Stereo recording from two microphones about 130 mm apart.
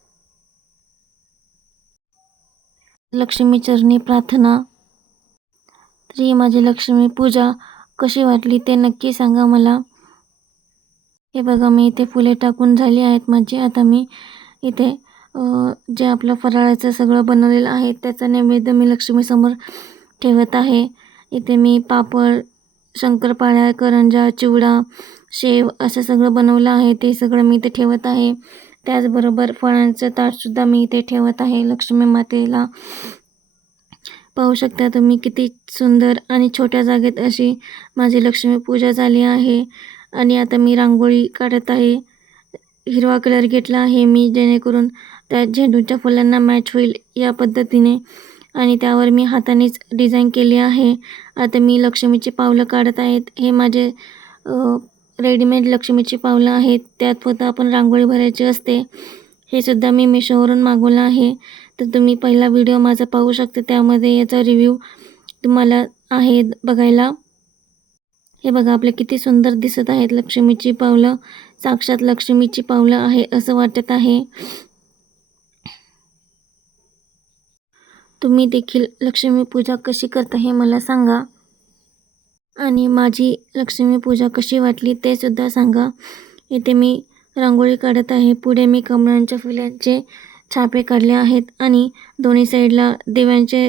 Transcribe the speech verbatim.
लक्ष्मीचरणी प्रार्थना. तर ही माझी लक्ष्मी पूजा कशी वाटली ते नक्की सांगा मला. हे बघा मी इथे फुले टाकून झाली आहेत माझी. आता मी इथे जे आपलं फराळाचं सगळं बनवलेलं आहे त्याचा नैवेद्य मी लक्ष्मीसमोर ठेवत आहे. इथे मी पापड, शंकरपाळ्या, करंजा, चिवडा, शेव असं सगळं बनवलं आहे ते सगळं मी इथे ठेवत आहे. त्याचबरोबर फळांचं ताटसुद्धा मी इथे ठेवत आहे लक्ष्मी मातेला. पाहू शकता तुम्ही किती सुंदर आणि छोट्या जागेत अशी माझी लक्ष्मी पूजा झाली आहे. आणि आता मी रांगोळी काढत आहे. हिरवा कलर घेतला आहे मी जेणेकरून त्या झेंडूच्या फुलांना मॅच होईल या पद्धतीने. आणि त्यावर मी हातानेच डिझाईन केली आहे. आता मी लक्ष्मीची पावलं काढत आहेत. हे माझे रेडीमेड लक्ष्मीची पावलं आहेत. त्यात फक्त आपण रांगोळी भरायची असते. हे सुद्धा मी मिशोवरून मागवलं आहे. तर तुम्ही पहिला व्हिडिओ माझा पाहू शकता, त्यामध्ये याचा रिव्ह्यू तुम्हाला आहे बघायला. हे बघा आपले किती सुंदर दिसत आहेत लक्ष्मीची पावलं. साक्षात लक्ष्मीची पावलं आहे असं वाटत आहे. तुम्ही देखील लक्ष्मी पूजा कशी करता हे मला सांगा. आणि माझी लक्ष्मी पूजा कशी वाटली ते सुद्धा सांगा. इथे मी रांगोळी काढत आहे. पुढे मी कमळांच्या फुलांचे छापे काढले आहेत आणि दोन्ही साईडला दिव्यांचे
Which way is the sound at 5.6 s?
40° right (ahead or behind).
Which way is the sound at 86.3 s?
40° right (ahead or behind).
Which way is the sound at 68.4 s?
40° right (ahead or behind).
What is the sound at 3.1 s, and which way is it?
Speech, 45° right (ahead or behind).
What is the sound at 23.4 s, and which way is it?
Speech, 35° right (ahead or behind).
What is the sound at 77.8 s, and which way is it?
Speech, 35° right (ahead or behind).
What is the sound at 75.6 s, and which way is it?
Cough, 30° right (ahead or behind).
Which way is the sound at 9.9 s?
30° right (ahead or behind).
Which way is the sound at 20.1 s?
35° right (ahead or behind).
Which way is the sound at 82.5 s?
35° right (ahead or behind).